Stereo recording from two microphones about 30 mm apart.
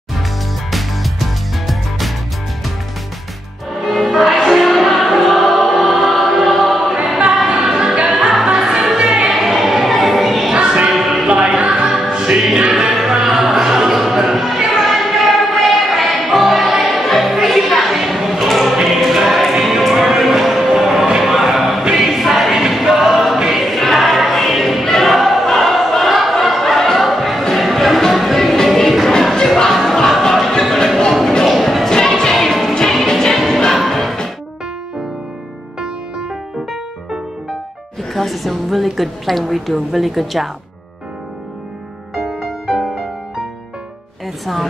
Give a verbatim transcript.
Because it's a really good play and we do a really good job. It's um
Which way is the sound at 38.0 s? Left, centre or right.
Centre.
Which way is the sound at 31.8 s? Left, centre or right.
Centre.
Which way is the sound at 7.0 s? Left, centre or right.
Right.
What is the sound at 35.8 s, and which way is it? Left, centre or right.
Music, centre.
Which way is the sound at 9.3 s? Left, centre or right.
Centre.